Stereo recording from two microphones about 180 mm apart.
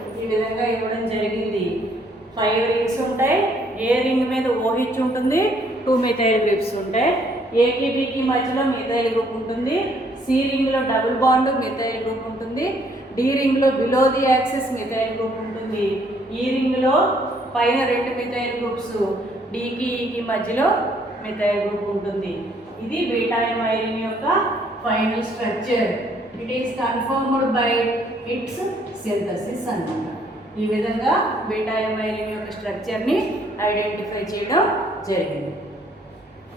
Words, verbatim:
ఈ విధంగా ఇవ్వడం జరిగింది. ఫైవ్ రింగ్స్ ఉంటాయి. ఏ రింగ్ మీద ఓహెచ్ ఉంటుంది, టూ మిథైల్ గ్రూప్స్ ఉంటాయి. ఏకి బికి మధ్యలో మిథైల్ గ్రూప్ ఉంటుంది. సి రింగ్లో డబుల్ బాండ్ మిథైల్ గ్రూప్ ఉంటుంది. డి రింగ్లో below the axis methyl group ఉంటుంది. ఈ రింగ్లో పైన రెండు మిథైల్ గ్రూప్స్, డికి ఈకి మధ్యలో మిథైల్ గ్రూప్ ఉంటుంది. ఇది బీటా ఎమైరిన్ యొక్క final structure. It is confirmed by it's synthesis అన్నమాట. ఈ విధంగా బీటా ఎమైరిన్ యొక్క స్ట్రక్చర్ని ఐడెంటిఫై చేయడం జరిగింది.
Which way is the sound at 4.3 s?
10° left (ahead or behind).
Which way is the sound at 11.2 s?
20° left (ahead or behind).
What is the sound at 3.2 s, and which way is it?
A woman's voice, 10° right (ahead or behind).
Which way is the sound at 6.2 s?
40° left (ahead or behind).